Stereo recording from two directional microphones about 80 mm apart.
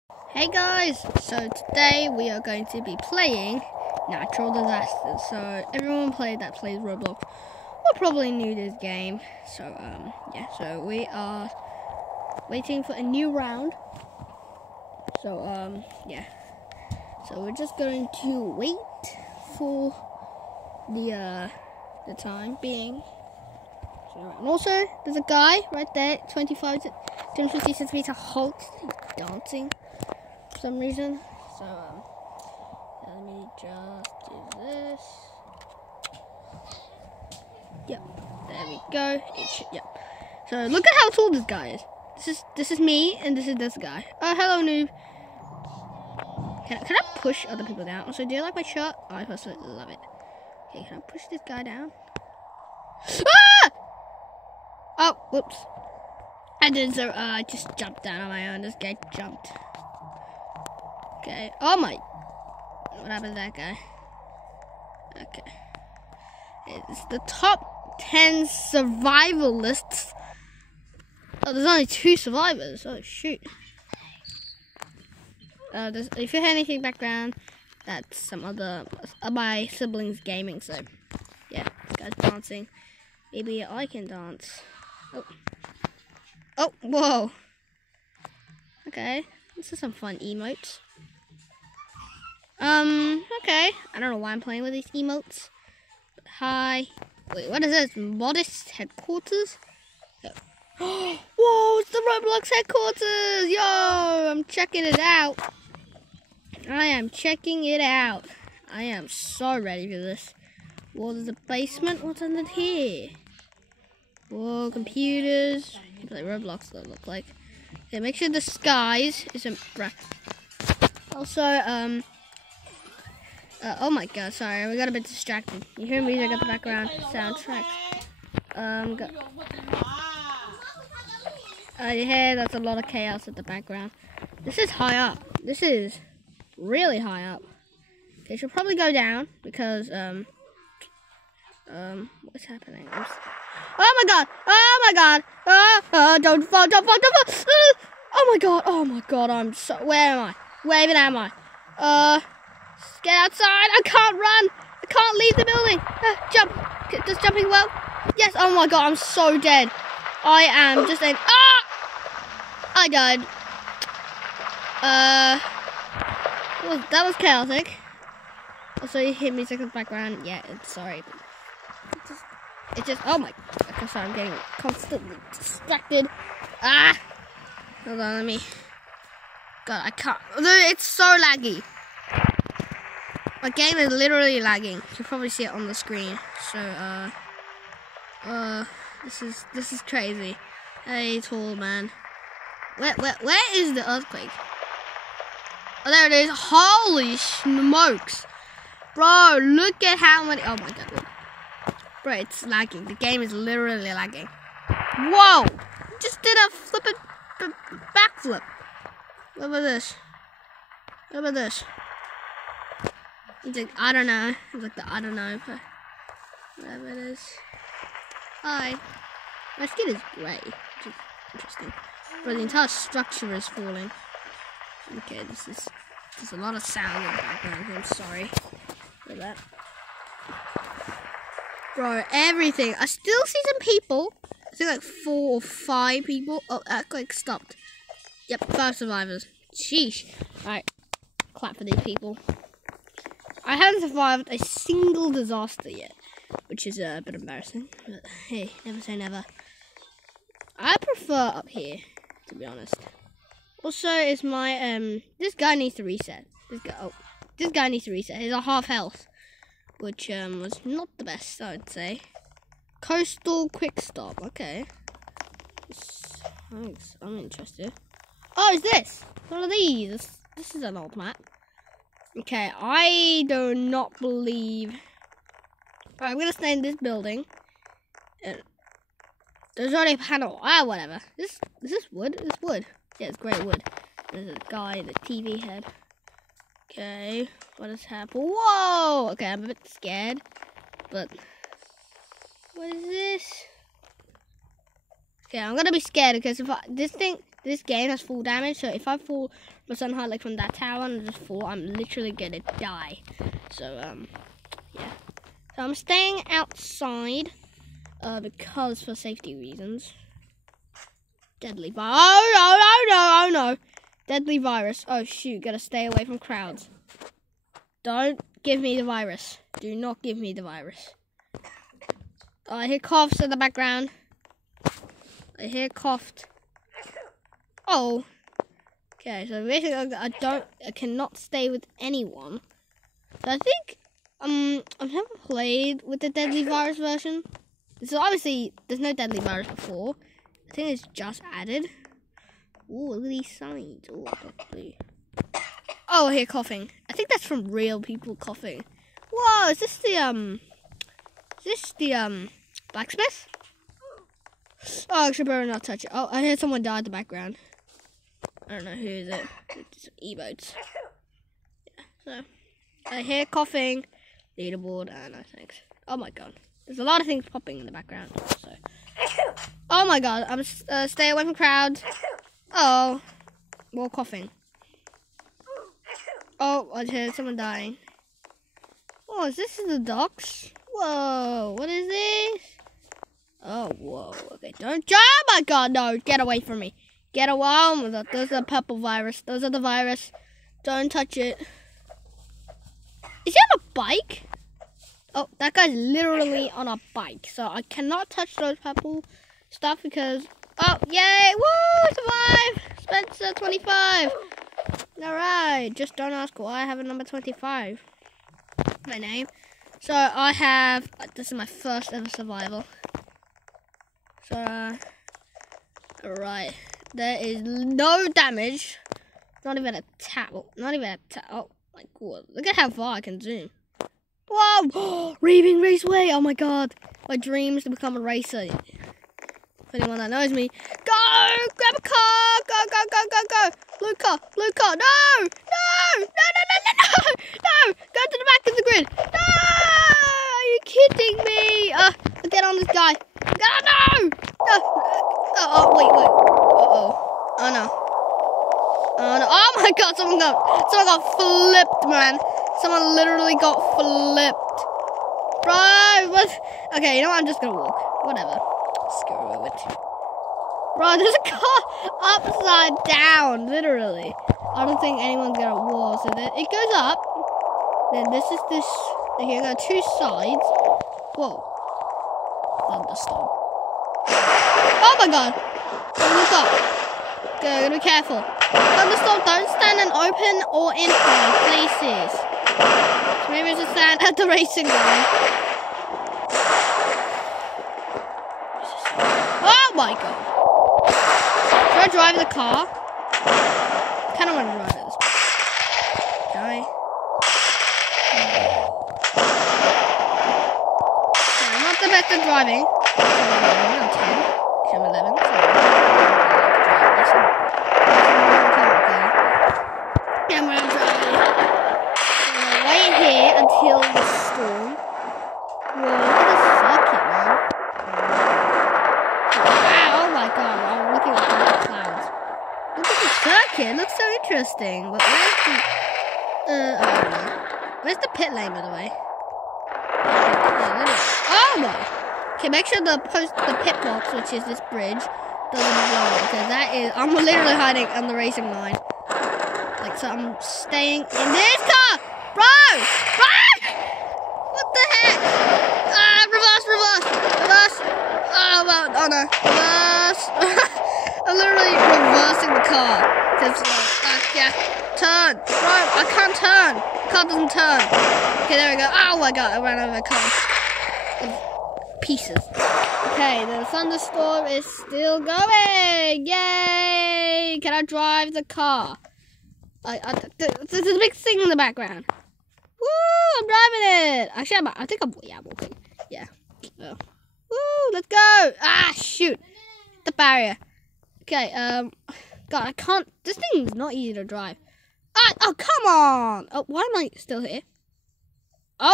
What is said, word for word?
Hey guys, so today we are going to be playing Natural Disasters. So everyone play that plays Roblox will probably knew this game. So um yeah, so we are waiting for a new round. So um yeah. So we're just going to wait for the uh the time being. So, and also there's a guy right there, twenty-five to two hundred fifty centimeter Hulk dancing. For some reason, so um, let me just do this. Yep, there we go. It should, yep. So look at how tall this guy is. This is this is me, and this is this guy. Oh, hello, noob. Can I, can I push other people down? Also, do you like my shirt? Oh, I also love it. Okay, can I push this guy down? Ah! Oh, whoops. I did so. Uh, I just jumped down on my own. This guy jumped. Okay. Oh my. What happened to that guy? Okay. It's the top ten survivalists. Oh, there's only two survivors. Oh shoot. Uh, there's, if you hear anything background, that's some other uh, my siblings gaming. So yeah, this guy's dancing. Maybe I can dance. Oh. Oh. Whoa. Okay. This is some fun emotes. Um, okay. I don't know why I'm playing with these emotes. But hi. Wait, what is this? Modest headquarters? Oh. Whoa, it's the Roblox headquarters! Yo, I'm checking it out. I am checking it out. I am so ready for this. Whoa, there's a basement? What's under here? Whoa, computers. Like Roblox, that look like. Okay, make sure the skies isn't bright. Also, um... Uh, oh my god, sorry, we got a bit distracted. You hear music at the background, soundtrack. Um, go. Uh, you hear that's a lot of chaos at the background. This is high up. This is really high up. Okay, should probably go down because, um, um, what's happening? I'm oh my god! Oh my god! Oh, oh, don't fall, don't fall, don't fall! Uh, oh my god! Oh my god! I'm so. Where am I? Where even am I? Uh. Get outside! I can't run! I can't leave the building! Uh, jump! Does jumping well? Yes! Oh my god, I'm so dead. I am just in. Ah! I died. Uh. Well, that was chaotic. Also, you hear music in the background. Yeah, it's sorry. But it just. It just. Oh my. Okay, sorry, I'm getting constantly distracted. Ah! Hold on, let me. God, I can't. It's so laggy. My game is literally lagging. You can probably see it on the screen. So, uh, uh, this is this is crazy. Hey, tall man. Where where where is the earthquake? Oh, there it is. Holy smokes, bro! Look at how many. Oh my god, bro, it's lagging. The game is literally lagging. Whoa! Just did a flippin' backflip. What about this? What about this? It's like, I don't know. It's like the I don't know, but whatever it is. Hi. My skin is grey, which is interesting. But the entire structure is falling. Okay, this is there's a lot of sound in the background. I'm sorry for that. Bro, everything. I still see some people. I think like four or five people. Oh, earthquake stopped. Yep, five survivors. Sheesh. Alright. Clap for these people. I haven't survived a single disaster yet, which is a bit embarrassing, but hey, never say never. I prefer up here, to be honest. Also, is my, um, this guy needs to reset. This guy, oh, this guy needs to reset. He's a half health, which, um, was not the best, I would say. Coastal Quick Stop, okay. Thanks, I'm interested. Oh, is this? One of these. This, this is an old map. Okay, I do not believe. Right, I'm gonna stay in this building. And there's already a panel. Ah, whatever. This is this wood? This wood. Yeah, it's grey wood. There's a guy in the T V head. Okay, what has happened? Whoa! Okay, I'm a bit scared. But what is this? Okay, I'm gonna be scared because if I, this thing, this game has full damage, so if I fall somehow like from that tower and just fall, I'm literally gonna die. So um, yeah. So I'm staying outside uh, because for safety reasons. Deadly virus. Oh no no no oh no! Deadly virus. Oh shoot! Gotta stay away from crowds. Don't give me the virus. Do not give me the virus. Oh, I hear coughs in the background. I hear coughed. Oh. Okay, so basically I don't, I cannot stay with anyone. So I think, um, I've never played with the Deadly Virus version. So obviously, there's no Deadly Virus before. I think it's just added. Ooh, look at these signs. Ooh, lovely. Oh, I hear coughing. I think that's from real people coughing. Whoa, is this the, um, is this the, um, blacksmith? Oh, I should better not touch it. Oh, I heard someone die in the background. I don't know who is it. It's emotes. Yeah, so I hear coughing, leaderboard, and no thanks. Oh my god, there's a lot of things popping in the background. So, oh my god, I'm uh, stay away from crowds. Oh, more coughing. Oh, I heard someone dying. Oh, is this the docks? Whoa, what is this? Oh, whoa. Okay, don't jump. Oh my god, no. Get away from me. Get away. Oh my god, those are the purple virus. Those are the virus. Don't touch it. Is he on a bike? Oh, that guy's literally on a bike. So I cannot touch those purple stuff because... Oh, yay. Woo, survive. Spencer, twenty-five. Alright. Just don't ask why I have a number twenty-five. My name. So I have... This is my first ever survival. So, uh, alright, there is no damage, not even a tap, oh, not even a tap, oh my god, look at how far I can zoom. Whoa, Raving Raceway, oh my god, my dream is to become a racer. If anyone that knows me, go, grab a car, go, go, go, go, go, blue car, blue car, no, no, no, no, no, no, no, no, go to the back of the grid, no, are you kidding me? Uh, I'll get on this guy. No, no! No! Oh, oh, wait, wait. Uh-oh. Oh, no. Oh, no. Oh, my God. Someone got, someone got flipped, man. Someone literally got flipped. Bro, what? Okay, you know what? I'm just going to walk. Whatever. Screw it. Bro, there's a car upside down, literally. I don't think anyone's going to walk. So then it goes up. Then this is this. Okay, got two sides. Whoa. Thunderstorm. Oh my god! Look up. Go, gotta be careful. Thunderstorm, don't stand in open or in high places. So maybe just stand at the racing line. Oh my god. Should I drive the car? I kinda wanna drive it this way. Can I? The best at driving. I'm ten. I'm eleven. Yeah, I'm gonna drive. I'm gonna wait here until the storm. Whoa, look at the circuit, man. Wow, oh my god, I'm looking at the clouds. Look at the circuit, it looks so interesting. But where's the uh I don't know. Where's the pit lane, by the way? Oh my! Okay, make sure the post, the pit box, which is this bridge, doesn't blow because that is. I'm literally hiding on the racing line. Like, so I'm staying in this car, bro, bro. What the heck? Ah, reverse, reverse, reverse. Oh, well, oh no, reverse. I'm literally reversing the car because, uh, uh, yeah, turn, bro. I can't turn. The car doesn't turn. Okay, there we go. Oh my god, I ran over a car. Pieces. Okay, the thunderstorm is still going. Yay! Can I drive the car? I, I, there's a big thing in the background. Woo! I'm driving it. Actually, I'm, I think I'm. Yeah, I'm walking. Yeah. Oh. Woo! Let's go. Ah, shoot! The barrier. Okay. Um. God, I can't. This thing is not easy to drive. Ah! Oh, come on! Oh, why am I still here?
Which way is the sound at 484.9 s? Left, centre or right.
Centre.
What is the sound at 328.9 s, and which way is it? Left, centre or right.
Speech, centre.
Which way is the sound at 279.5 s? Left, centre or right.
Centre.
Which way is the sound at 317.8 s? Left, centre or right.
Centre.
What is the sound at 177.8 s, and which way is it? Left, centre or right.
Speech, centre.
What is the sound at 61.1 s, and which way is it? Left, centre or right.
A woman's voice, centre.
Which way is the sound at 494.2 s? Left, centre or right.
Centre.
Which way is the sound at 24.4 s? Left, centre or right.
Right.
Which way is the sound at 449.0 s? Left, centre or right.
Centre.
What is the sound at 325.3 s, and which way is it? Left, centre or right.
Speech, left.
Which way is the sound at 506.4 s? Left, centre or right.
Left.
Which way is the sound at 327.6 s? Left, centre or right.
Centre.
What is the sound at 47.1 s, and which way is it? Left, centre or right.
A woman's voice, centre.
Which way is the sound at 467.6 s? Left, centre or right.
Centre.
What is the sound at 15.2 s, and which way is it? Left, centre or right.
Speech, left.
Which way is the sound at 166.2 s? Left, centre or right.
Left.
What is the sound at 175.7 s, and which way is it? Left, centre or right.
Speech, right.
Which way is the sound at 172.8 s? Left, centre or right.
Centre.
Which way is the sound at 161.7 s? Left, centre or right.
Left.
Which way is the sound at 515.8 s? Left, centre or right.
Centre.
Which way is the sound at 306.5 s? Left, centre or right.
Centre.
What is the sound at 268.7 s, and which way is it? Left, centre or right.
Speech, right.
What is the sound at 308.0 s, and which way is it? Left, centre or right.
A child's voice, right.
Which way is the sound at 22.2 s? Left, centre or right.
Left.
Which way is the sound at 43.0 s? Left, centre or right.
Centre.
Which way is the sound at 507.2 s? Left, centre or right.
Left.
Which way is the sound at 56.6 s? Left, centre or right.
Centre.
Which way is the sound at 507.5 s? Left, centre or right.
Centre.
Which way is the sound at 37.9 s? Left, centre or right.
Right.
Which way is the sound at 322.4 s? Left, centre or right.
Centre.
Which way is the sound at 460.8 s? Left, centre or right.
Centre.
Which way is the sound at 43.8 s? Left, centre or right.
Centre.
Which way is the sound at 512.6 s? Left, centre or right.
Centre.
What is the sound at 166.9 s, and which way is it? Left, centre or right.
Speech, centre.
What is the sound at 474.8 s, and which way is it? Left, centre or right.
Speech, centre.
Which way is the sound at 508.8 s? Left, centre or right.
Left.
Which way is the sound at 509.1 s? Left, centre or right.
Left.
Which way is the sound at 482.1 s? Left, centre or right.
Left.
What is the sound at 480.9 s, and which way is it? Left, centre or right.
Speech, left.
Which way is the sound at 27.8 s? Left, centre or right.
Right.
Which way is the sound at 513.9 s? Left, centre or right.
Centre.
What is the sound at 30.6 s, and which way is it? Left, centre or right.
A woman's voice, left.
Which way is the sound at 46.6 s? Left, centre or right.
Centre.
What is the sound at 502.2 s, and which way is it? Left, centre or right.
Speech, centre.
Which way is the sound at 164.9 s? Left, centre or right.
Centre.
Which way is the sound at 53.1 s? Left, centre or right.
Centre.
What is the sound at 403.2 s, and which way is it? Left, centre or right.
A woman's voice, centre.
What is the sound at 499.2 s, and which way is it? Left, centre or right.
Artillery fire, centre.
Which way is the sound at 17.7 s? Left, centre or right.
Left.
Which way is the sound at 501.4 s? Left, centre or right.
Centre.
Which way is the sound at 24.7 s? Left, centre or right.
Right.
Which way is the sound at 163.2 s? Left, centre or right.
Left.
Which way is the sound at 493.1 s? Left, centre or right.
Centre.